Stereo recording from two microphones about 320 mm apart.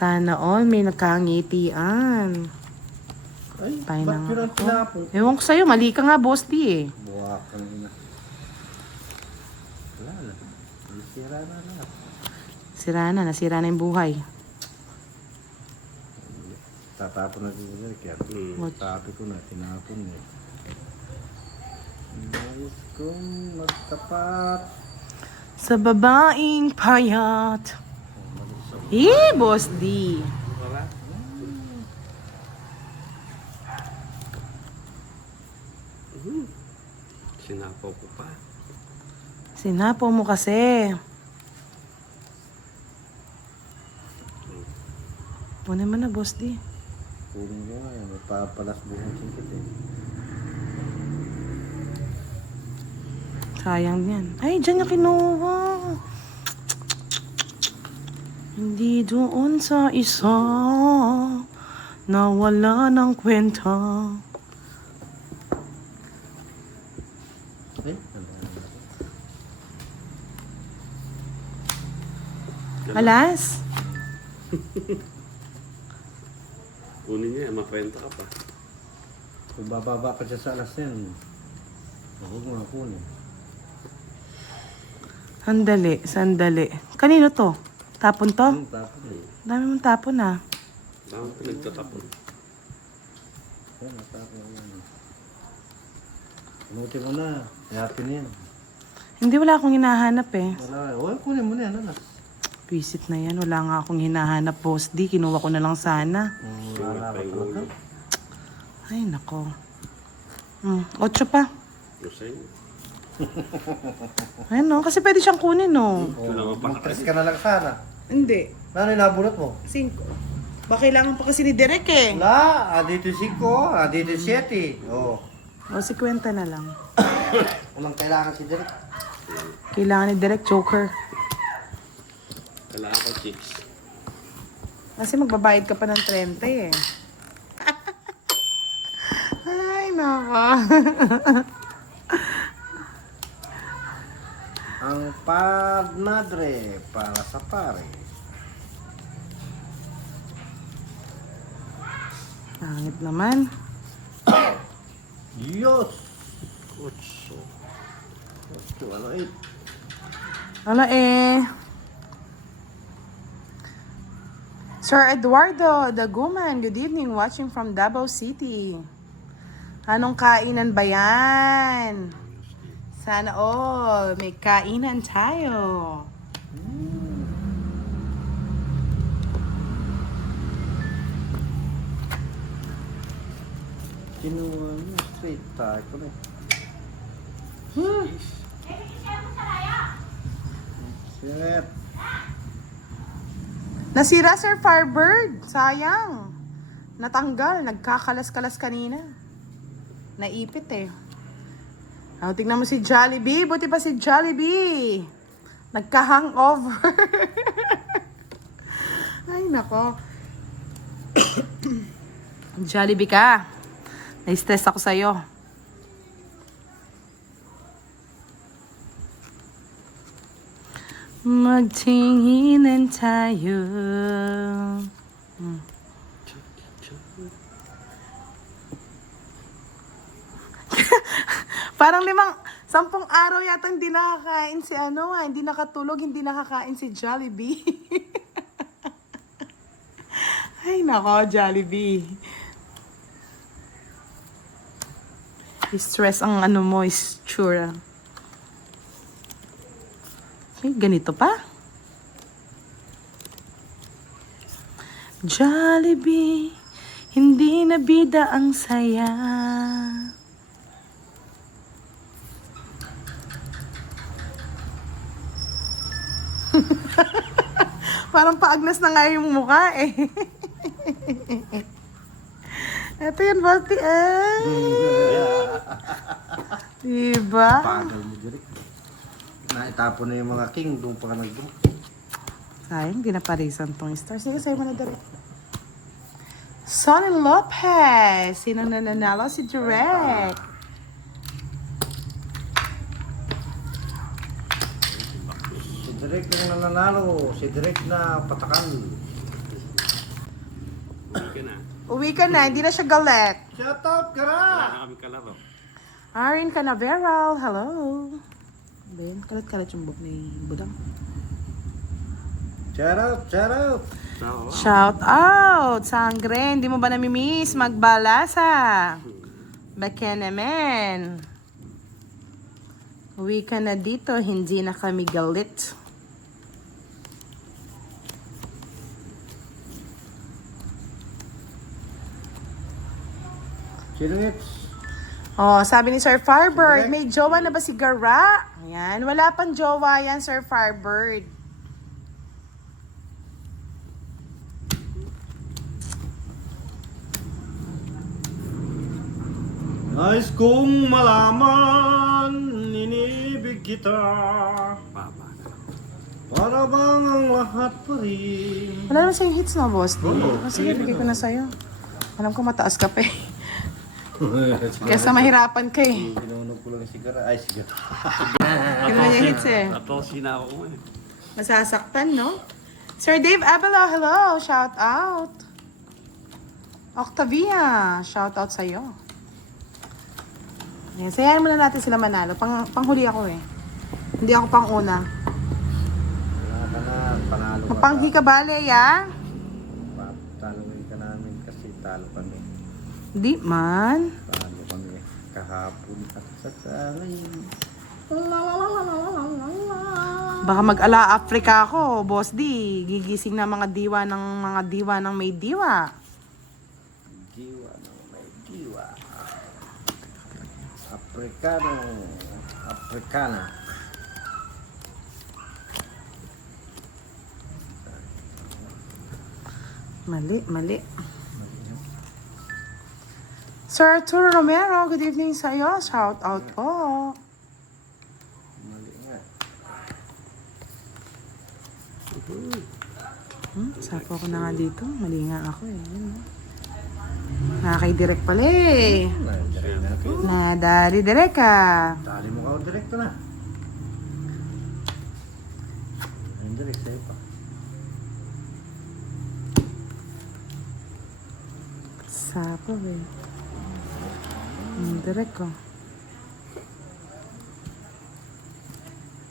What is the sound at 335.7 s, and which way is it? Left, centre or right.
A woman's voice, centre.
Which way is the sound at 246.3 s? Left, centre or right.
Centre.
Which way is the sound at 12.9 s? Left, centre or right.
Centre.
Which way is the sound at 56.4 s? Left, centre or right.
Right.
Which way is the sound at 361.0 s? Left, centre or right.
Centre.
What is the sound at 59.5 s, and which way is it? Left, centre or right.
Speech, centre.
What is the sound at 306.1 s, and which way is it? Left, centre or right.
A woman's voice, centre.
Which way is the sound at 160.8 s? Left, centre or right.
Centre.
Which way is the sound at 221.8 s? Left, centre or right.
Centre.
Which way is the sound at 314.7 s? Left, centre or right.
Centre.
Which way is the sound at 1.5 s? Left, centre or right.
Centre.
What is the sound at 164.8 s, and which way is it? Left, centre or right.
A woman's voice, centre.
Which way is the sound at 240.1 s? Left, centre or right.
Centre.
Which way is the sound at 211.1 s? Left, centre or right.
Left.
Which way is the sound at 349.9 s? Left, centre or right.
Right.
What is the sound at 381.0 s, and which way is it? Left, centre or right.
Speech, centre.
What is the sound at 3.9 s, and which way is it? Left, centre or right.
Speech, centre.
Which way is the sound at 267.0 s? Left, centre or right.
Centre.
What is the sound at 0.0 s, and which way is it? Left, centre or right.
Speech, centre.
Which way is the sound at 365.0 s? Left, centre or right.
Centre.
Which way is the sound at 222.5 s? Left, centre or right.
Centre.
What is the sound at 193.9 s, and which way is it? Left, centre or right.
A woman's voice, centre.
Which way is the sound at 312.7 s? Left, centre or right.
Centre.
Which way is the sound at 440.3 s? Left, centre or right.
Centre.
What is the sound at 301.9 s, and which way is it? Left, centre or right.
A woman's voice, centre.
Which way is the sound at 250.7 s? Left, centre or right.
Centre.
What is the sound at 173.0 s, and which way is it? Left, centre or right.
A woman's voice, centre.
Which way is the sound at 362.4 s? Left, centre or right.
Centre.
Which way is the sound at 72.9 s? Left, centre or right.
Centre.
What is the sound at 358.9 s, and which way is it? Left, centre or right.
A woman's voice, centre.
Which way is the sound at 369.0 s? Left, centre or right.
Centre.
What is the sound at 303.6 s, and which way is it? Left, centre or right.
Speech, centre.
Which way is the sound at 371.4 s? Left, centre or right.
Left.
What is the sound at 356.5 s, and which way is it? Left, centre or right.
Music, right.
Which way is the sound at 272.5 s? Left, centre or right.
Centre.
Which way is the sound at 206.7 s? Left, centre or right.
Centre.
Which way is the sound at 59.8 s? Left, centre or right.
Centre.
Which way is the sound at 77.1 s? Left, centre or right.
Right.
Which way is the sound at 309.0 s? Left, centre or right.
Centre.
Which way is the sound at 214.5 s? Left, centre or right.
Centre.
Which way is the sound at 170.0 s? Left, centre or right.
Centre.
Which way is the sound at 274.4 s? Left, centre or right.
Centre.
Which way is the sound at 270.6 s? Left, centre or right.
Centre.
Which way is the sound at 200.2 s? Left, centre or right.
Centre.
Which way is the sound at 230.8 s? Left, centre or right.
Centre.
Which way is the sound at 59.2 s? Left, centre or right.
Centre.